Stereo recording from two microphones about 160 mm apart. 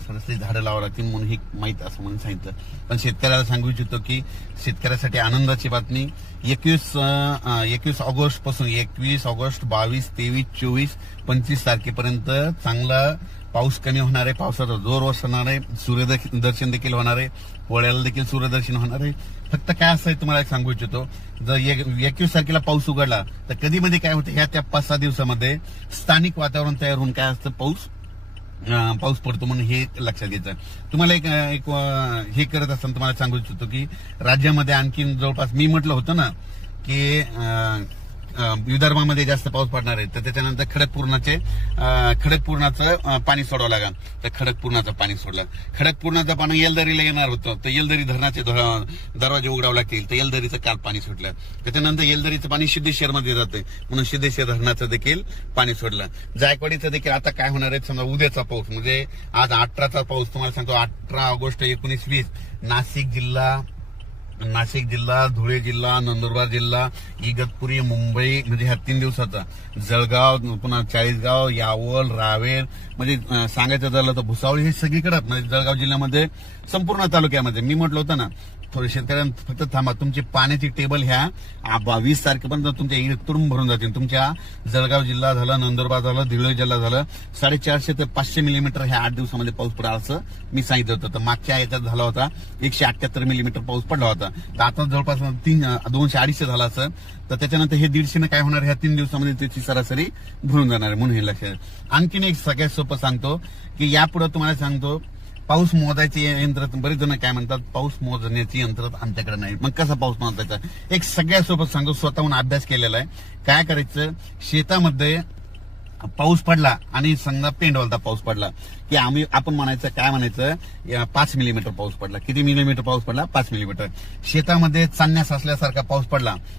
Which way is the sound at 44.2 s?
90° right.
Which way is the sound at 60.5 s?
90° right.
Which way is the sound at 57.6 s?
65° right (ahead or behind).